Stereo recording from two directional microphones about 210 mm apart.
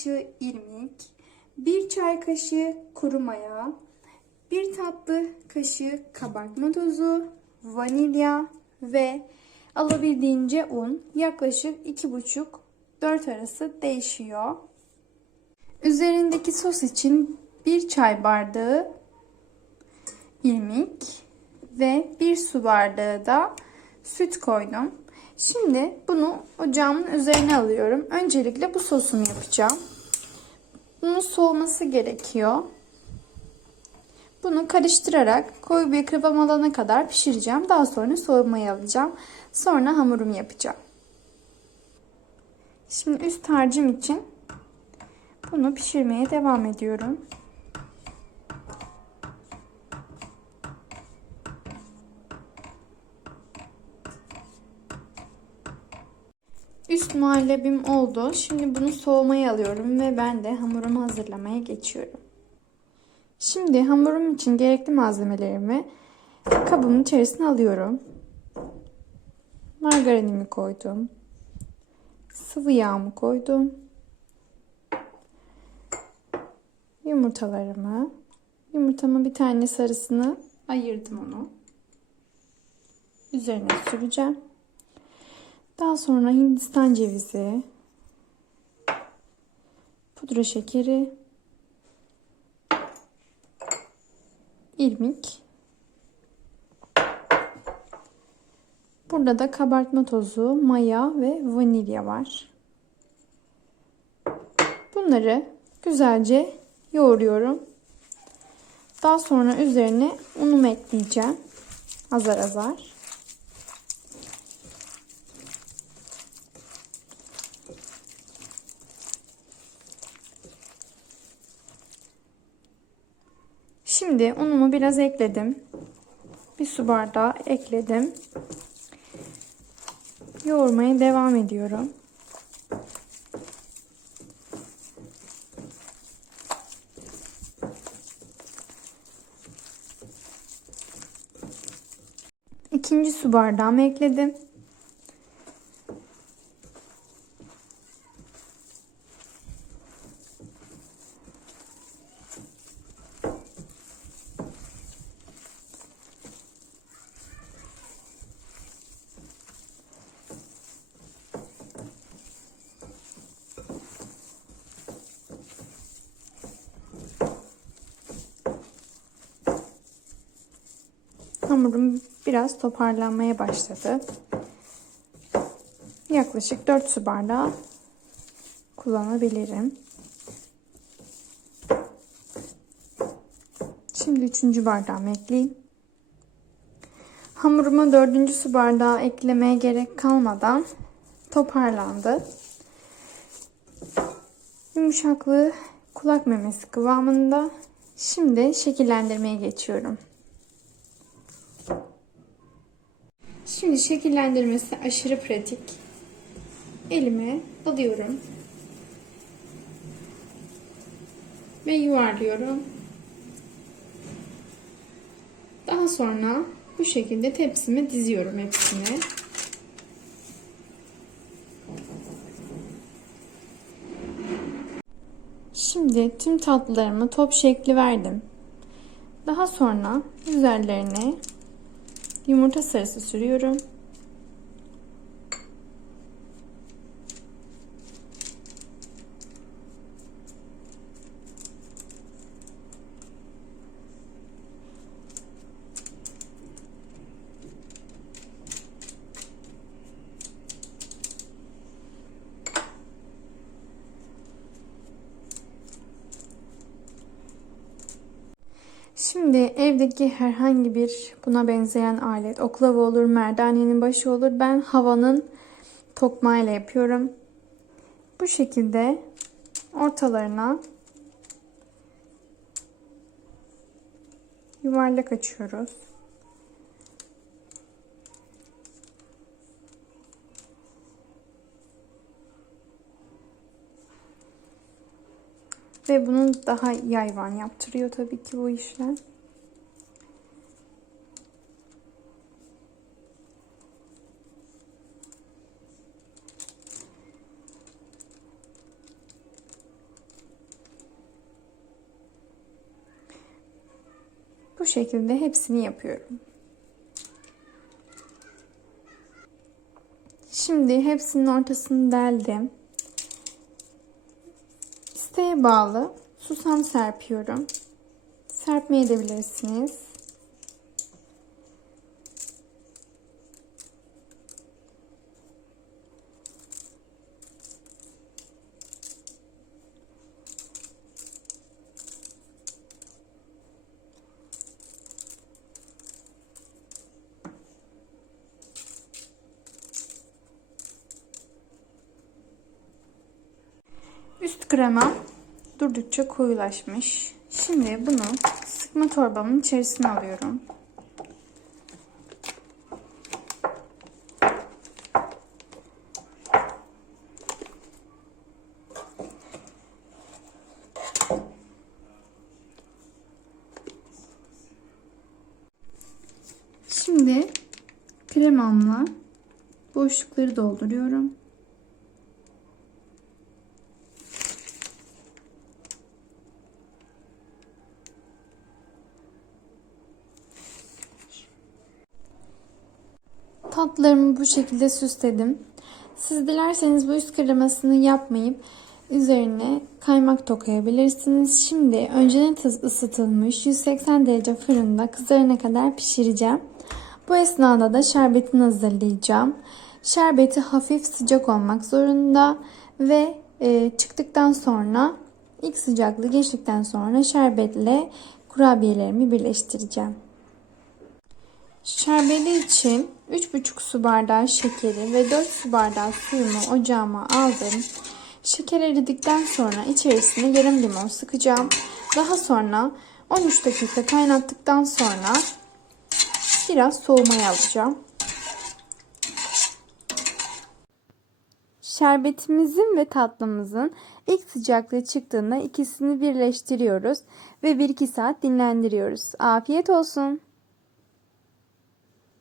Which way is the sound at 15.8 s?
15° right (ahead or behind).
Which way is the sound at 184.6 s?
Centre (ahead or behind).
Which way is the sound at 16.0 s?
Centre (ahead or behind).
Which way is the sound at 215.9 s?
20° left (ahead or behind).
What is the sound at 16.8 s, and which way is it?
Speech, 15° right (ahead or behind).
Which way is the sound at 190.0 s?
5° right (ahead or behind).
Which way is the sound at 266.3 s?
Centre (ahead or behind).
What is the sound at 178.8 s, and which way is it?
Speech, centre (ahead or behind).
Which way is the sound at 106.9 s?
15° right (ahead or behind).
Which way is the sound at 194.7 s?
10° right (ahead or behind).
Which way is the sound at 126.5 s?
Centre (ahead or behind).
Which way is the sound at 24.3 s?
Centre (ahead or behind).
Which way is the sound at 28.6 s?
15° right (ahead or behind).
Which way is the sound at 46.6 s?
5° right (ahead or behind).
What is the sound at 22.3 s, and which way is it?
A woman's voice, centre (ahead or behind).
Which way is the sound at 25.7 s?
10° right (ahead or behind).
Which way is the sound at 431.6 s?
20° right (ahead or behind).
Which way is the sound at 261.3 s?
5° left (ahead or behind).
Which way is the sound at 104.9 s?
15° right (ahead or behind).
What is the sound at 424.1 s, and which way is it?
Speech, 20° right (ahead or behind).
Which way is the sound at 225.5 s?
30° right (ahead or behind).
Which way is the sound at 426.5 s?
20° right (ahead or behind).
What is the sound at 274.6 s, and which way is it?
A woman's voice, centre (ahead or behind).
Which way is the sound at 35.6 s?
15° right (ahead or behind).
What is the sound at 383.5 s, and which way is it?
A woman's voice, 20° right (ahead or behind).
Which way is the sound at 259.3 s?
10° right (ahead or behind).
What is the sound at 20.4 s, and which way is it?
Speech, 15° right (ahead or behind).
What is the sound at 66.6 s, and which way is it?
Speech, 20° right (ahead or behind).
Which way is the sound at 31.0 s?
20° right (ahead or behind).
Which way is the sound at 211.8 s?
20° left (ahead or behind).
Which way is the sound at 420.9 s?
20° right (ahead or behind).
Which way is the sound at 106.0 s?
Centre (ahead or behind).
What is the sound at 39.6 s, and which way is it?
A woman's voice, 10° right (ahead or behind).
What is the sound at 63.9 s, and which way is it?
Speech, 5° right (ahead or behind).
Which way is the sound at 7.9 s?
15° right (ahead or behind).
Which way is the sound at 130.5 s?
5° right (ahead or behind).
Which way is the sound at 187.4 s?
10° right (ahead or behind).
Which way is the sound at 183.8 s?
10° right (ahead or behind).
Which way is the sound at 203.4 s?
15° left (ahead or behind).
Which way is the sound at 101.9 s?
5° right (ahead or behind).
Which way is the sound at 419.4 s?
5° right (ahead or behind).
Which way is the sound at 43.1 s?
5° right (ahead or behind).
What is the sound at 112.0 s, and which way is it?
Speech, 10° right (ahead or behind).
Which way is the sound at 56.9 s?
Centre (ahead or behind).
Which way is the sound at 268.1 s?
15° right (ahead or behind).